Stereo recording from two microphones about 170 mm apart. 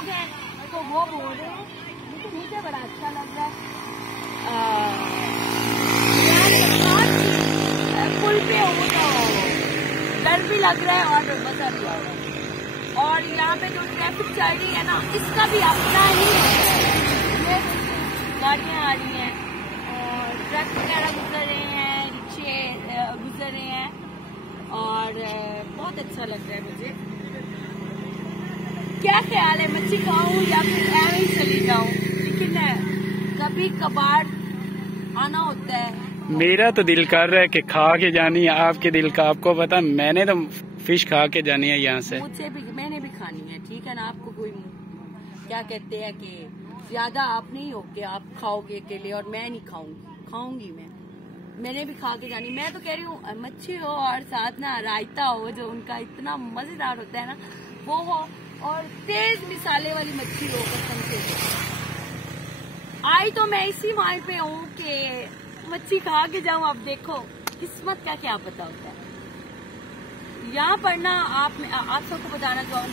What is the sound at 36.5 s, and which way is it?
Speech, 10° left (ahead or behind).